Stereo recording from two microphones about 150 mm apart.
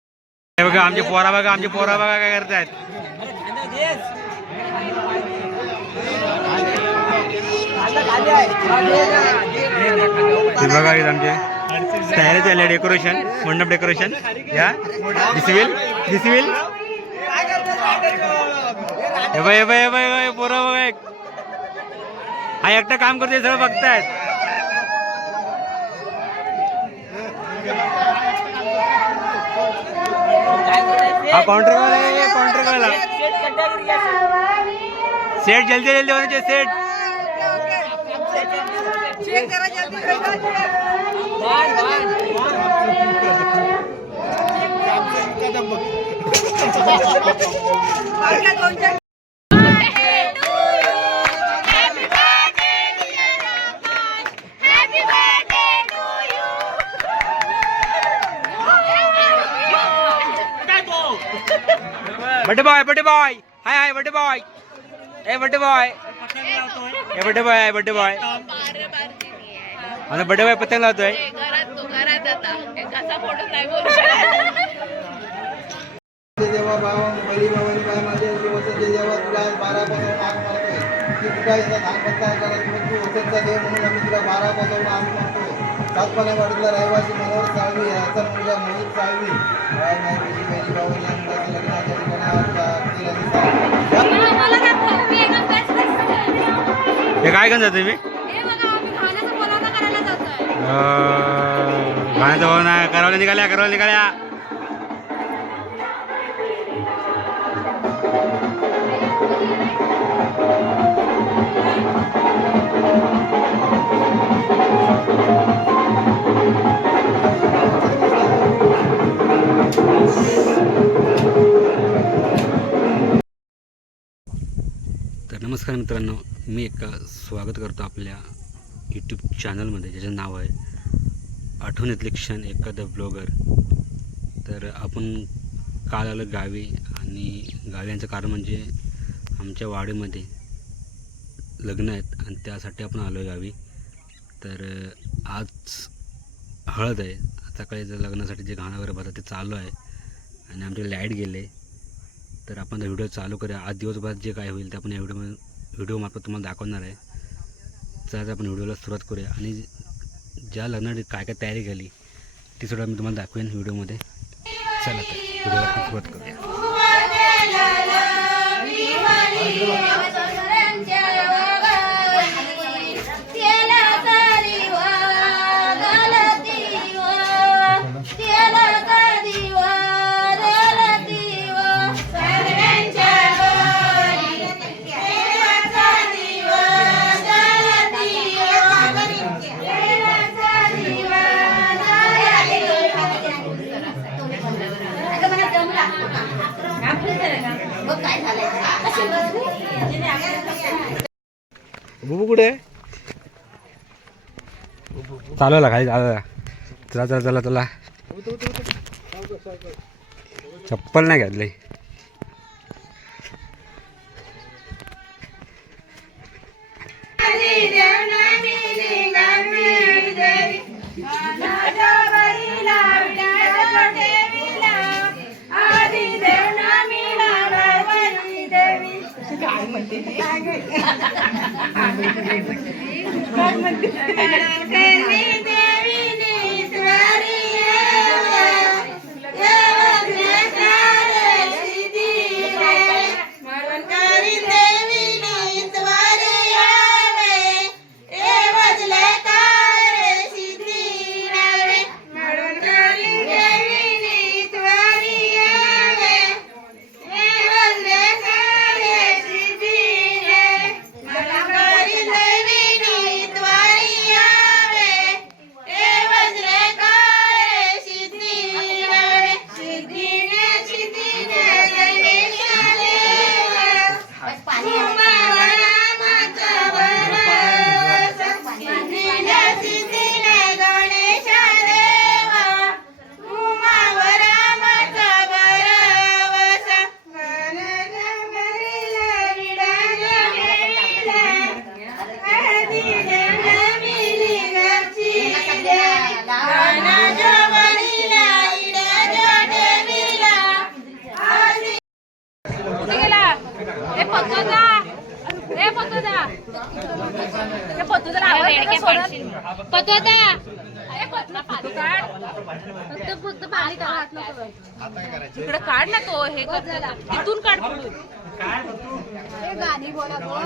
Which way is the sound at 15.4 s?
Centre (ahead or behind).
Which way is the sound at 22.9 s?
10° right (ahead or behind).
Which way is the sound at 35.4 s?
Centre (ahead or behind).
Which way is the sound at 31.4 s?
20° right (ahead or behind).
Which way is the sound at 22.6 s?
10° right (ahead or behind).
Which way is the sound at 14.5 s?
10° left (ahead or behind).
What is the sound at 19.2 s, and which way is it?
Speech, 5° left (ahead or behind).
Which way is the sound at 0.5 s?
Centre (ahead or behind).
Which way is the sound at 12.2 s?
20° right (ahead or behind).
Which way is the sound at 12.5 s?
5° right (ahead or behind).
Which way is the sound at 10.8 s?
10° left (ahead or behind).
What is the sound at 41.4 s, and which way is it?
Speech, centre (ahead or behind).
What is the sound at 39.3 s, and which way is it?
Speech, 10° left (ahead or behind).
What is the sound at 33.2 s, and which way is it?
Speech, 30° left (ahead or behind).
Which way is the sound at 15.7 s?
20° right (ahead or behind).